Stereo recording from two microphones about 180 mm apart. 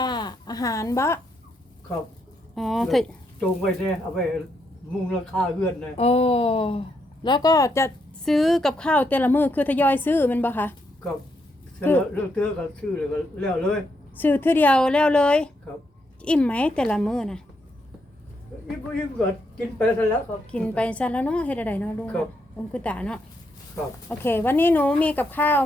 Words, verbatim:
อาหารบะครับอ๋อจงไว้เนี่ยเอาไปมุงราคาเฮือนเลยโอ้แล้วก็จะซื้อกับข้าวแต่ละมื้อคือทยอยซื้อมันบ่คะครับคือเลือกเตื้อก็ซื้อเลยก็แล้วเลยซื้อทีเดียวแล้วเลยครับอิ่มไหมแต่ละมื้อน่ะอิ่มบ่อิ่มก็กินไปซะแล้วครับกินไปซะแล้วเนาะเฮ็ดได้เนาะลุงครับองค์คือตาเนาะครับโอเควันนี้หนูมีกับข้าว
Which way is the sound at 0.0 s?
25° left (ahead or behind).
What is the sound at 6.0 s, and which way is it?
Speech, 35° left (ahead or behind).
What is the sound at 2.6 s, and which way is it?
A man's voice, centre (ahead or behind).